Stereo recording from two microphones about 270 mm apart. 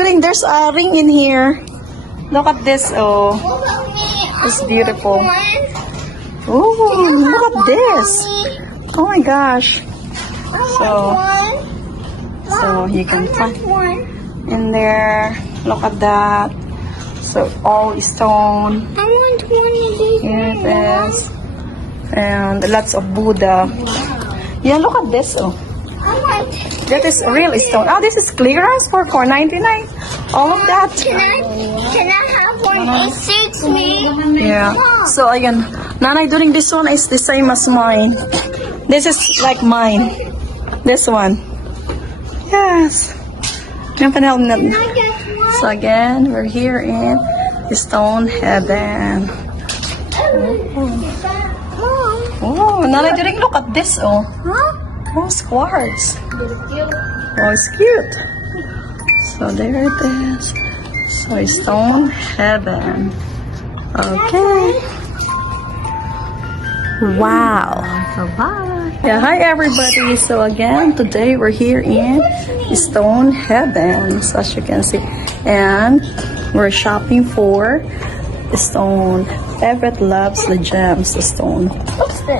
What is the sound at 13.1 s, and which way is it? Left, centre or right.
A child's voice, right.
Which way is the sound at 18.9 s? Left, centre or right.
Right.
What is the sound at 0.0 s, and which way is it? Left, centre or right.
A woman's voice, centre.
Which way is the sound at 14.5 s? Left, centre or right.
Centre.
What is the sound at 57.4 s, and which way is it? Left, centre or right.
A woman's voice, centre.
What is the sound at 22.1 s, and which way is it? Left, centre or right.
Speech, centre.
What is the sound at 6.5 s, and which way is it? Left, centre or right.
A woman's voice, centre.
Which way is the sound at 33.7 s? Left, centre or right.
Left.